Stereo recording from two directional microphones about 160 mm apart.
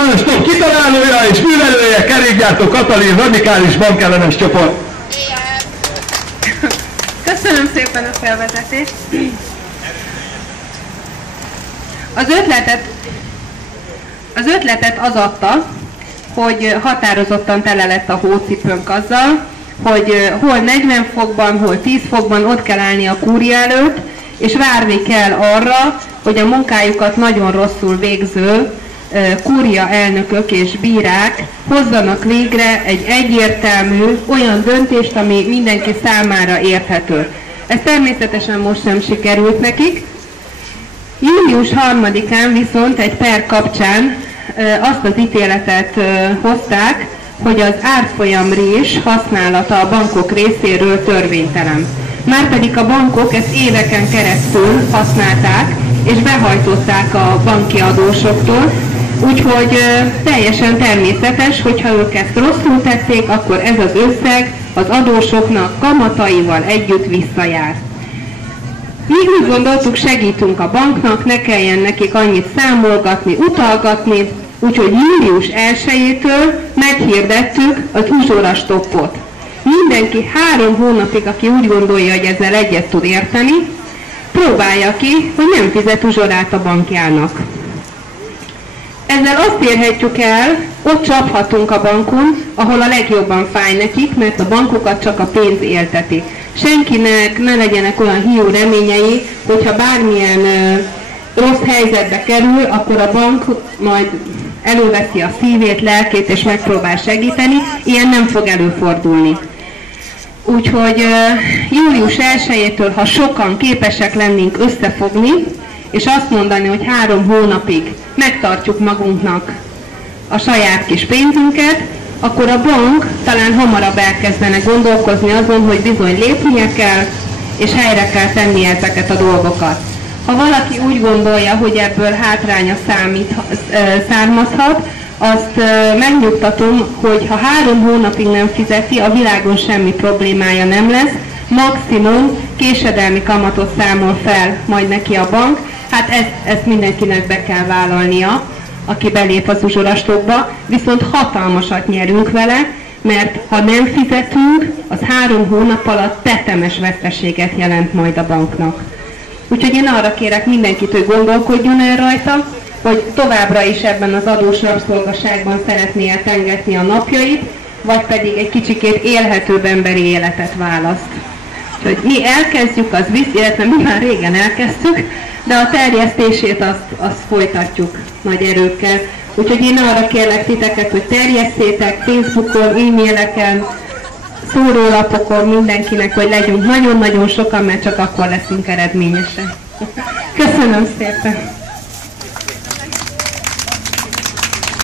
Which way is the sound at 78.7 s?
Centre (ahead or behind).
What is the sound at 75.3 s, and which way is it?
A woman's voice, 5° left (ahead or behind).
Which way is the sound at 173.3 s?
Centre (ahead or behind).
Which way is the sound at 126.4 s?
5° left (ahead or behind).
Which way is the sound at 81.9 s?
5° left (ahead or behind).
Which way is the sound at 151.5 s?
5° left (ahead or behind).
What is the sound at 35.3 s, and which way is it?
Speech, 10° left (ahead or behind).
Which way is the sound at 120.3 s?
5° left (ahead or behind).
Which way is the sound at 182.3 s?
10° right (ahead or behind).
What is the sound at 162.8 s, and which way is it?
A woman's voice, 10° left (ahead or behind).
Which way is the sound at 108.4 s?
Centre (ahead or behind).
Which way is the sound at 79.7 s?
5° right (ahead or behind).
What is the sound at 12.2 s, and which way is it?
Speech, 5° left (ahead or behind).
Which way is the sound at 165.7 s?
30° right (ahead or behind).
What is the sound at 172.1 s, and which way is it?
Speech, centre (ahead or behind).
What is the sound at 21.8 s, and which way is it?
A man's voice, 5° left (ahead or behind).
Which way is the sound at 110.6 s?
Centre (ahead or behind).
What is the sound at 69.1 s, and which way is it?
A woman's voice, centre (ahead or behind).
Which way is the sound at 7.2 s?
10° left (ahead or behind).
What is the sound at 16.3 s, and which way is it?
Speech, 5° left (ahead or behind).